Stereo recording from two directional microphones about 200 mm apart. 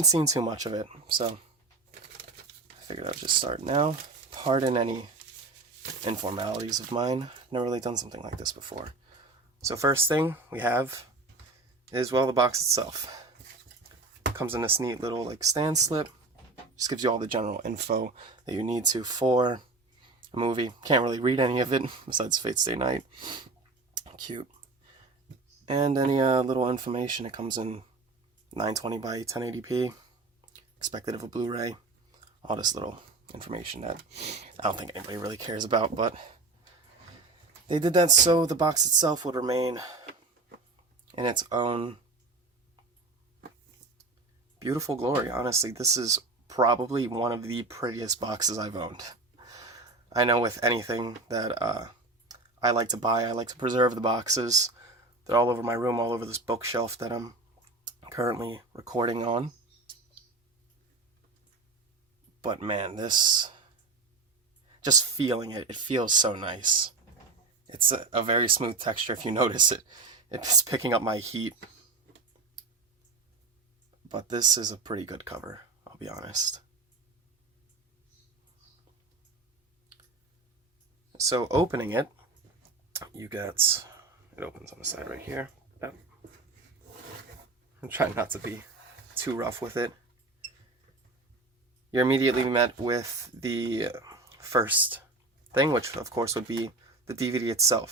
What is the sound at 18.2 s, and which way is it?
Speech, 25° right (ahead or behind).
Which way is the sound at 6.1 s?
25° right (ahead or behind).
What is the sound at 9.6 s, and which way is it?
Speech, 15° right (ahead or behind).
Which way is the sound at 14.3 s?
10° right (ahead or behind).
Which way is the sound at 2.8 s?
25° right (ahead or behind).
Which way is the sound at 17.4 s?
40° right (ahead or behind).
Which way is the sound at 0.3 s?
20° right (ahead or behind).